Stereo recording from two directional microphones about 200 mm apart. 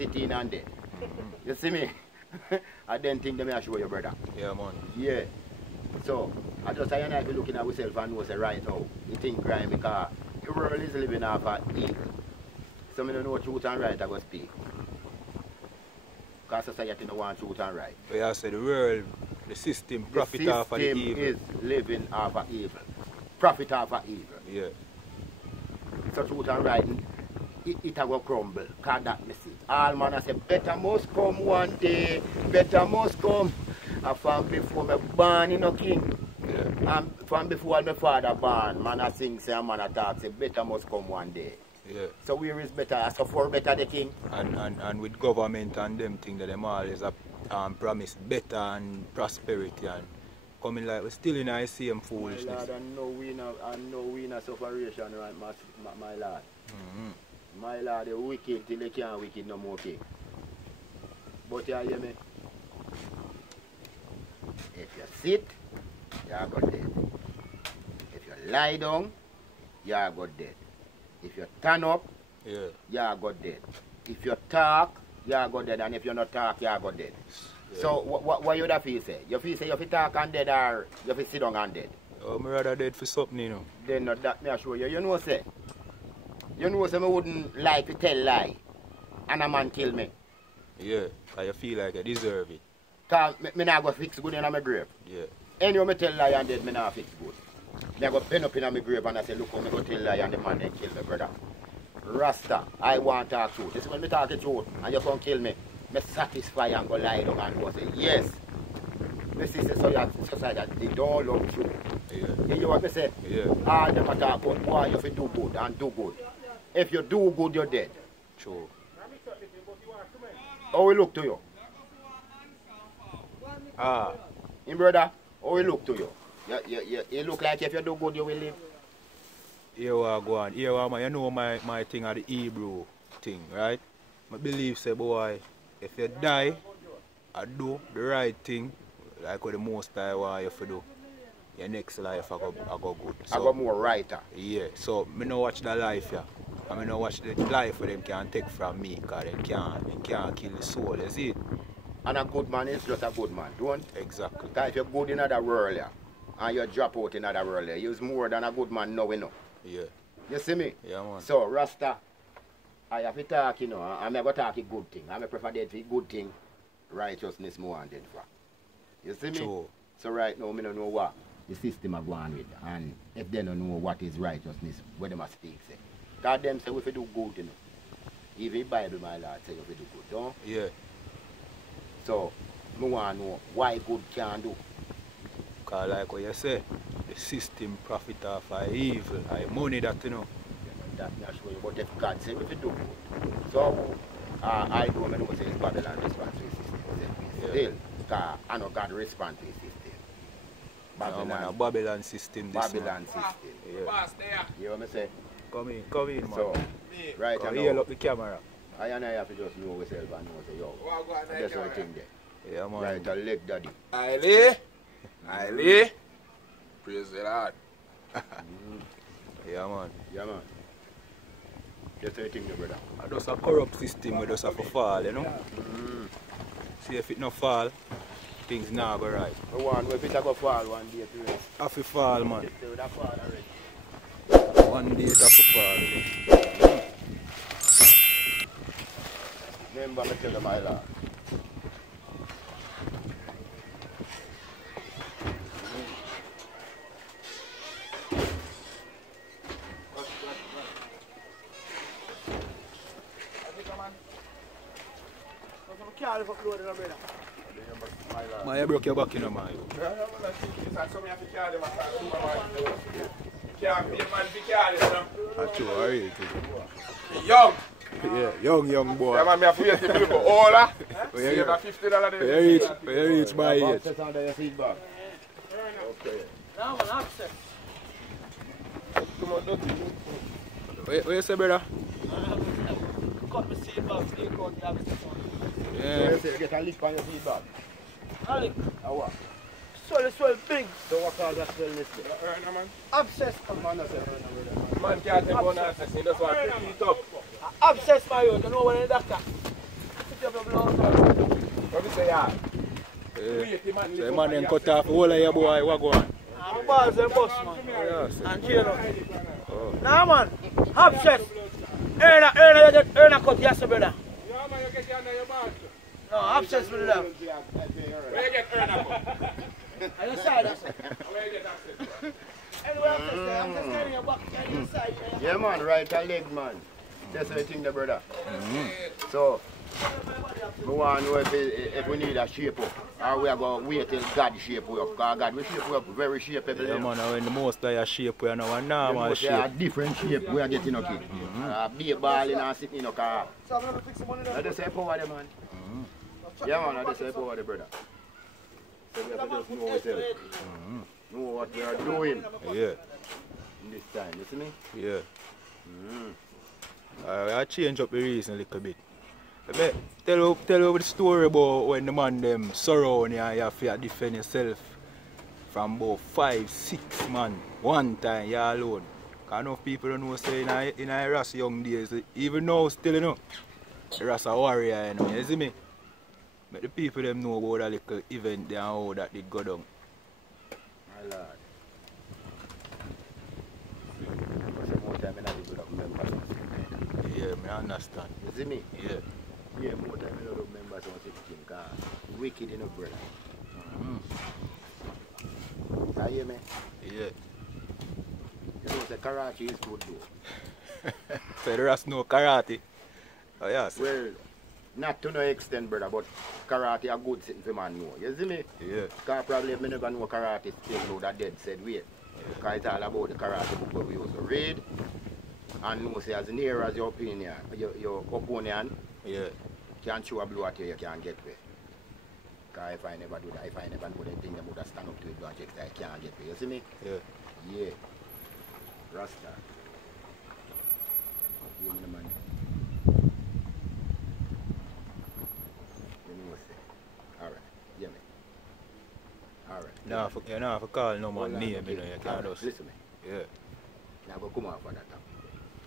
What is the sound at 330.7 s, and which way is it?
Speech, 5° right (ahead or behind).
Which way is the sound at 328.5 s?
Centre (ahead or behind).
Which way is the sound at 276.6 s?
10° left (ahead or behind).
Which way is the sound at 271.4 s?
5° left (ahead or behind).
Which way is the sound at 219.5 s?
Centre (ahead or behind).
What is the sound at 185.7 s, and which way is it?
Speech, centre (ahead or behind).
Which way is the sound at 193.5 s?
10° right (ahead or behind).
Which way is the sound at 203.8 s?
35° left (ahead or behind).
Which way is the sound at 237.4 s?
Centre (ahead or behind).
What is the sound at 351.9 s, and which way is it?
Speech, 5° right (ahead or behind).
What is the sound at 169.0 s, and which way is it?
Speech, 5° right (ahead or behind).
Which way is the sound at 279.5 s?
30° right (ahead or behind).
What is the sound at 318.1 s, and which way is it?
A man's voice, 45° right (ahead or behind).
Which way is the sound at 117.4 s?
5° right (ahead or behind).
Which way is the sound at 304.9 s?
5° right (ahead or behind).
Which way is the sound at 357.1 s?
5° right (ahead or behind).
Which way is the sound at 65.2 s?
5° right (ahead or behind).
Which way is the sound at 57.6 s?
Centre (ahead or behind).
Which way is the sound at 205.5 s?
10° left (ahead or behind).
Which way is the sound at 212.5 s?
Centre (ahead or behind).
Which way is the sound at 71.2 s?
5° right (ahead or behind).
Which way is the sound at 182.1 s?
5° right (ahead or behind).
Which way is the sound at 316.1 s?
Centre (ahead or behind).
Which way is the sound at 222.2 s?
5° right (ahead or behind).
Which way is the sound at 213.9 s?
25° left (ahead or behind).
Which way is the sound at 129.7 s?
5° right (ahead or behind).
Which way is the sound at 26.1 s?
10° right (ahead or behind).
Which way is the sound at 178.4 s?
5° right (ahead or behind).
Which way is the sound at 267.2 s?
10° right (ahead or behind).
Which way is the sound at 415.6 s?
5° right (ahead or behind).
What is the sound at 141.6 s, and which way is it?
Speech, 5° left (ahead or behind).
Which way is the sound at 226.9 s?
Centre (ahead or behind).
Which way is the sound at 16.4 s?
10° right (ahead or behind).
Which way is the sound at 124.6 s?
5° right (ahead or behind).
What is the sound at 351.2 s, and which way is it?
Speech, 5° right (ahead or behind).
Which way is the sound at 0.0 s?
5° right (ahead or behind).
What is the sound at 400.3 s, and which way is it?
Speech, 5° right (ahead or behind).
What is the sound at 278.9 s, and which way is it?
Vehicle, 10° right (ahead or behind).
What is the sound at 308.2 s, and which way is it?
Speech, 10° left (ahead or behind).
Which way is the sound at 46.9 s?
5° right (ahead or behind).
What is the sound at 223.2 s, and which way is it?
Speech, 10° left (ahead or behind).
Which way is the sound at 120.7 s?
10° right (ahead or behind).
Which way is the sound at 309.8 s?
15° left (ahead or behind).